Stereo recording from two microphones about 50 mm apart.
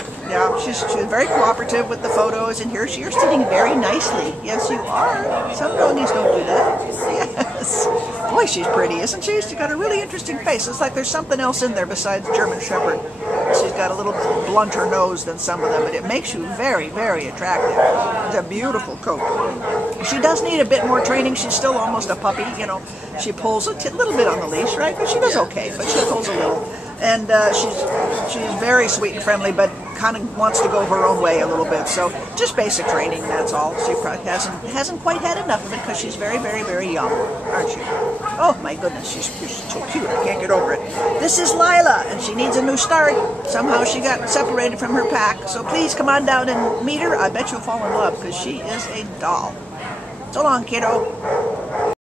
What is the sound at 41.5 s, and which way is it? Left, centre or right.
Speech, centre.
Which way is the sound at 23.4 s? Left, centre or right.
Right.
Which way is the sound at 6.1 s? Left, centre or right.
Right.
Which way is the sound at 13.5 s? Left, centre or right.
Right.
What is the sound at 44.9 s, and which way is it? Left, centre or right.
A woman's voice, centre.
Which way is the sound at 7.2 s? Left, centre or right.
Centre.